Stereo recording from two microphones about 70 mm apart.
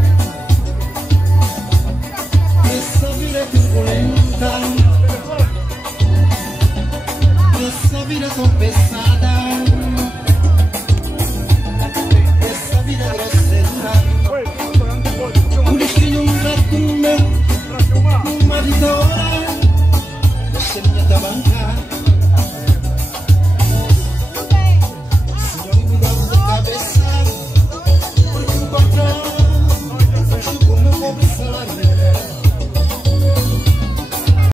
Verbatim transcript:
Questa vita turbolenta, questa vita soppressata, questa vita grossa e dura, pulisci in un cartume, un maritore, segnata banca. Signori mi dà una cabeça, porque un patrão, eu como vou pensar.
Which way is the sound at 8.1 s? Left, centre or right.
Centre.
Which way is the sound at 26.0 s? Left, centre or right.
Left.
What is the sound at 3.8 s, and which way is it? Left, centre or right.
Music, centre.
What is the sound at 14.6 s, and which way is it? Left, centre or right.
Music, centre.